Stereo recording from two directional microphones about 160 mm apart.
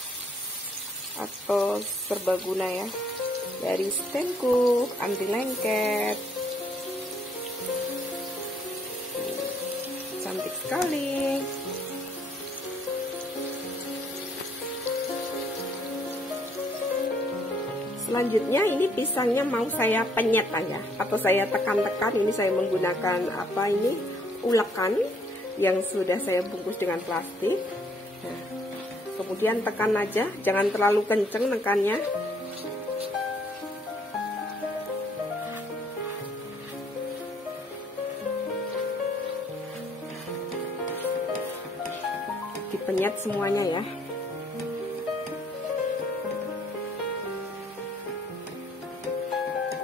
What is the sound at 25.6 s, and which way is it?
A woman's voice, 15° left (ahead or behind).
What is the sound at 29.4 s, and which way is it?
A woman's voice, 10° left (ahead or behind).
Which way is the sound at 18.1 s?
15° left (ahead or behind).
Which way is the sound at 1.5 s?
5° left (ahead or behind).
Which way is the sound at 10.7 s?
5° left (ahead or behind).